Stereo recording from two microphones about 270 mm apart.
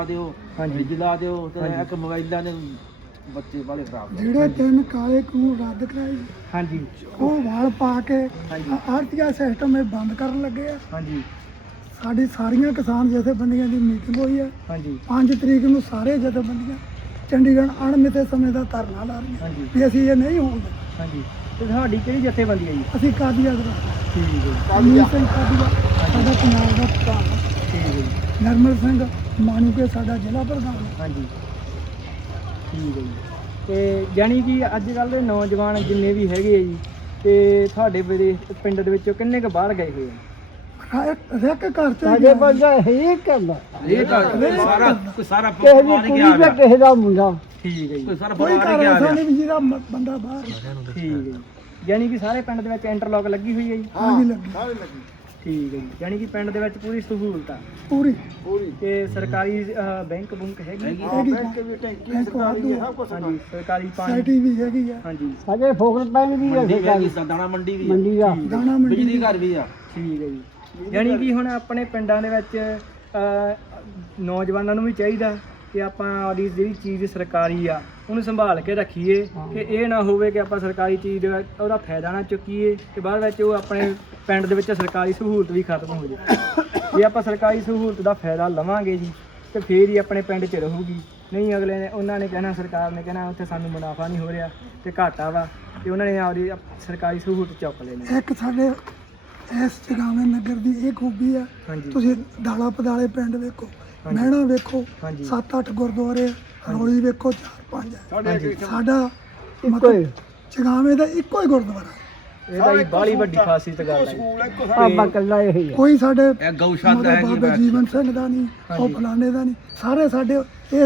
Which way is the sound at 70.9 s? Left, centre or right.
Centre.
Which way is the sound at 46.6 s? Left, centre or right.
Centre.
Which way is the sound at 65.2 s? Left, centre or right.
Left.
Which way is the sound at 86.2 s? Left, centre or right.
Centre.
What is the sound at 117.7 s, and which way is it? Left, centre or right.
Speech, centre.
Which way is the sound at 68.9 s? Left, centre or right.
Left.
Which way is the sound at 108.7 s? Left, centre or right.
Centre.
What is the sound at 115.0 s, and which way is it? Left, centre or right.
Speech, centre.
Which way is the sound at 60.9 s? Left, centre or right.
Centre.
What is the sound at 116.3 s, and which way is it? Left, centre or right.
A man's voice, left.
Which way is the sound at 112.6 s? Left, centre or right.
Left.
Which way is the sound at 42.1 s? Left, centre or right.
Left.